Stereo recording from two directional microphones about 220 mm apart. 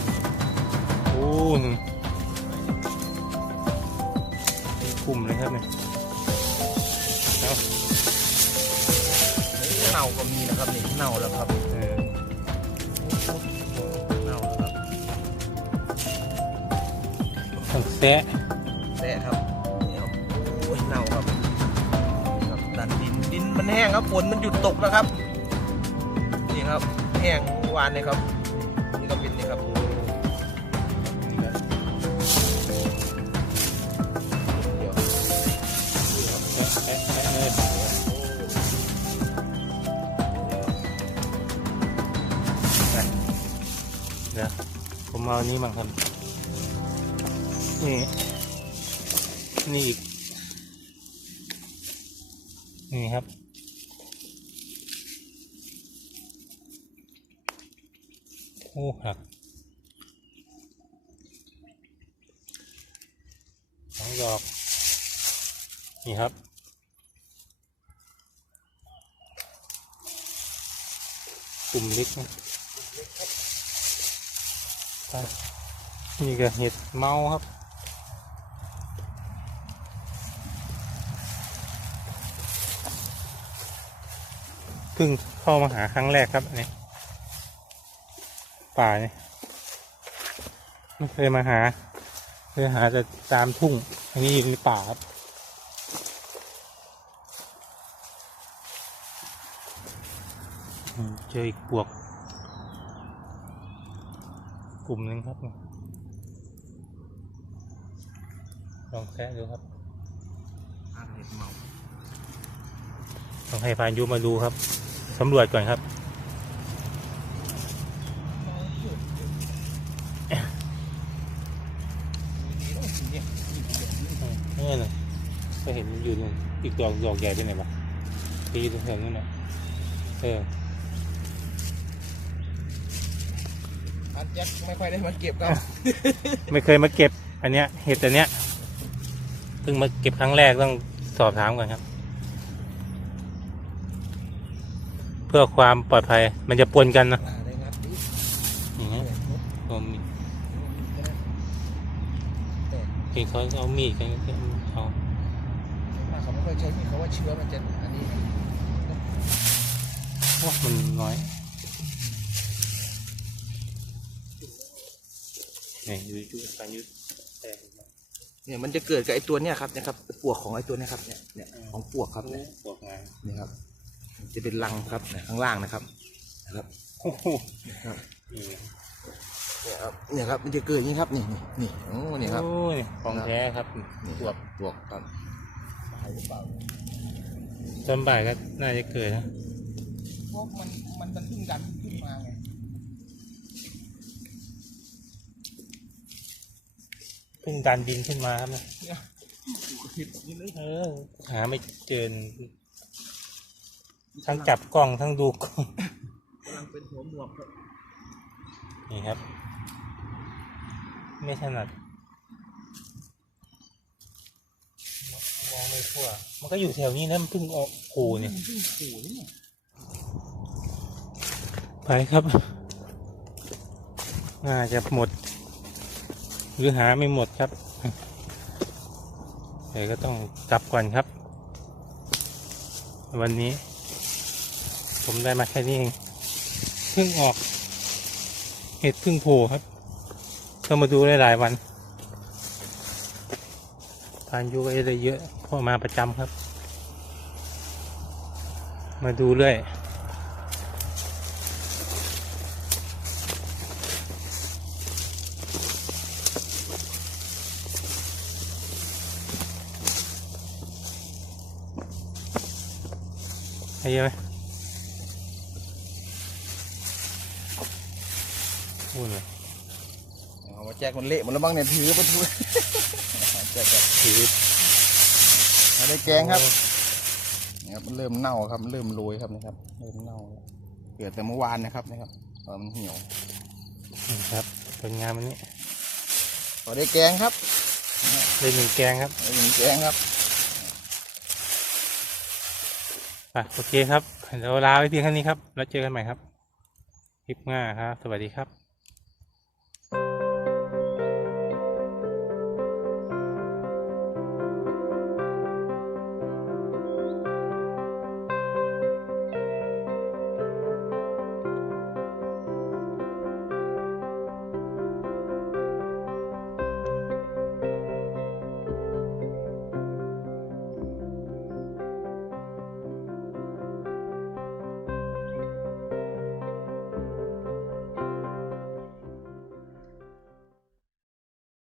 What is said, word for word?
โอ้นี่กลุ่มเลยครับเนี่ยเอาเน่าก็มีนะครับนี่เน่าแล้วครับเออเน่าแล้วครับต้องแซะแซะครับโอ้ยเน่าครับดันดินดินมันแห้งครับฝนมันหยุดตกแล้วครับนี่ครับแห้งวานเลยครับนี่ก็เป็นนี่ครับเดี๋ยวผมเอานี้มาครับนี่นี่อีกนี่ครับโอ้หักสองดอกนี่ครับกลุ่มเล็กนะนี่ก็เห็ดเมาครับเพิ่งเข้ามาหาครั้งแรกครับนี่ป่านี่ไม่เคยมาหาเคยหาแต่ตามทุ่งอันนี้อยู่ในป่าครับเจออีกพวกกลุ่มนึงครับลองแซะดูครับต้องให้พายุมาดูครับสำรวจก่อนครับนี่เลยก็เห็นอยู่อีกดอกดอกใหญ่เป็นไงบ้างตีตรงแถวนู้นนะเอออันยักษ์ไม่ค่อยได้มาเก็บครับไม่เคยมาเก็บอันเนี้ยเห็ดอันเนี้ยเพิ่งมาเก็บครั้งแรกต้องสอบถามก่อนครับเพื่อความปลอดภัยมันจะปนกันนะอย่างนี้ผมเห็นเขาเอามีดกันเขาเขาไม่ค่อยใช้มีดเขาว่าเชื้อมันจะอันนี้ว่ามันน้อยนี่ดูจุดการยุดแต่ เนี่ยมันจะเกิดกับไอตัวเนี้ยครับนะครับปวกของไอตัวเนี้ยครับเนี่ยเนี่ยของปวกครับเนี่ยปวกไงนี่ครับจะเป็นรังครับเนี่ยข้างล่างนะครับนะครับโอ้โหเนี่ยครับเนี่ยครับมันจะเกิดอย่างนี้ครับนี่นี่โอ้นี่ครับของแท้ครับปวกปวกครับตอนบ่ายก็น่าจะเกิดนะเพราะมันมันมันขึ้นดันขึ้นมาไงขึ้นดันดินขึ้นมาครับนะเออหาไม่เจอทั้งจับกล้องทั้งดูกล้องกำลังเป็นหัวหมวกครับนี่ครับไม่ถนัดมองไม่ทั่วมันก็อยู่แถวนี้นะมันเพิ่งออกขู่เนี่ยไปครับน่าจะหมดหรือหาไม่หมดครับเดี๋ยวก็ต้องกลับก่อนครับวันนี้ผมได้มาแค่นี้เองเพิ่งออกเห็ดเพิ่งโผล่ครับต้องมาดูหลายๆวันพานยูอะไรเยอะเพราะมาประจำครับมาดูเรื่อยให้เยอะไหมพูดเลยเอามาแจกมันเละหมดแล้วบ้างเนี่ยถือไปทุกแจกถือมาได้แกงครับเนี่ยมันเริ่มเน่าครับมันเริ่มโรยครับนะครับเริ่มเน่าเกิดแต่เมื่อวานนะครับนะครับตอนมันเหี่ยวครับผลงานวันนี้พอได้แกงครับได้หนึ่งแกงครับได้หนึ่งแกงครับโอเคครับเดี๋ยวลาไว้เพียงแค่นี้ครับแล้วเจอกันใหม่ครับคลิปหน้าครับสวัสดีครับ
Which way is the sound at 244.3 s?
10° left (ahead or behind).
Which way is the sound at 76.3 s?
10° left (ahead or behind).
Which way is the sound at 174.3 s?
10° left (ahead or behind).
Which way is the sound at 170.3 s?
10° left (ahead or behind).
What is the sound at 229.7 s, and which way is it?
Speech, 25° left (ahead or behind).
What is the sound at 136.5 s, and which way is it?
Speech, 10° right (ahead or behind).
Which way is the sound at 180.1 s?
15° left (ahead or behind).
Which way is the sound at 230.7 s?
Centre (ahead or behind).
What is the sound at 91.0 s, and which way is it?
Speech, 15° right (ahead or behind).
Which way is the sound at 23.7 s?
Centre (ahead or behind).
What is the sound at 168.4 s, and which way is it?
Speech, 5° right (ahead or behind).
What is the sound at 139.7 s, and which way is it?
Speech, centre (ahead or behind).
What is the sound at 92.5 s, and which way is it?
Speech, 20° right (ahead or behind).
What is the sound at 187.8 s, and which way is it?
Speech, 25° left (ahead or behind).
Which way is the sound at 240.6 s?
5° left (ahead or behind).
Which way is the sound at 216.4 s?
20° left (ahead or behind).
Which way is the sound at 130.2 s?
30° left (ahead or behind).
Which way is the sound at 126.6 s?
30° left (ahead or behind).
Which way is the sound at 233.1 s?
10° right (ahead or behind).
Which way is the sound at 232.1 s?
5° right (ahead or behind).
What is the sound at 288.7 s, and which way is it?
Speech, 5° right (ahead or behind).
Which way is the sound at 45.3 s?
15° left (ahead or behind).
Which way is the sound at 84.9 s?
15° right (ahead or behind).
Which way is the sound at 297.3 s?
Centre (ahead or behind).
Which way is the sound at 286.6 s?
20° left (ahead or behind).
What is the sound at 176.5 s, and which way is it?
Speech, 15° left (ahead or behind).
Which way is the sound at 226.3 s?
20° left (ahead or behind).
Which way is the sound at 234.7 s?
15° left (ahead or behind).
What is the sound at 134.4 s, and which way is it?
Speech, 35° left (ahead or behind).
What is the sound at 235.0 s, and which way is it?
Speech, 5° left (ahead or behind).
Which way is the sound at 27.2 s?
5° left (ahead or behind).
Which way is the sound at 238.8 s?
35° left (ahead or behind).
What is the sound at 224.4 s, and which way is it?
Speech, 20° left (ahead or behind).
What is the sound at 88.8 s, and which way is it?
Speech, 10° right (ahead or behind).